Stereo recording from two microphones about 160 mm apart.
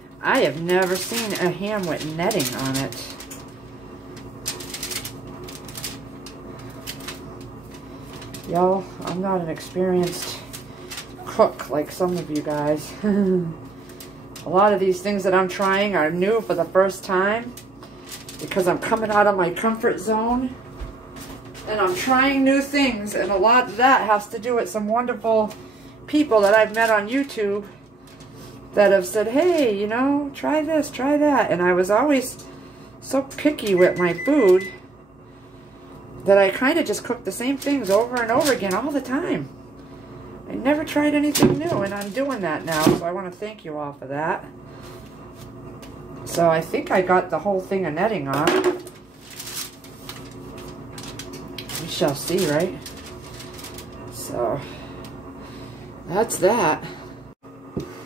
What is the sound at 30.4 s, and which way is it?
Speech, 10° left (ahead or behind).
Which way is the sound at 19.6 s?
55° left (ahead or behind).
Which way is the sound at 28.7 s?
5° left (ahead or behind).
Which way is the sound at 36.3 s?
15° left (ahead or behind).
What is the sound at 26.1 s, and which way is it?
Speech, centre (ahead or behind).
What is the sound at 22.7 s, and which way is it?
A woman's voice, 85° left.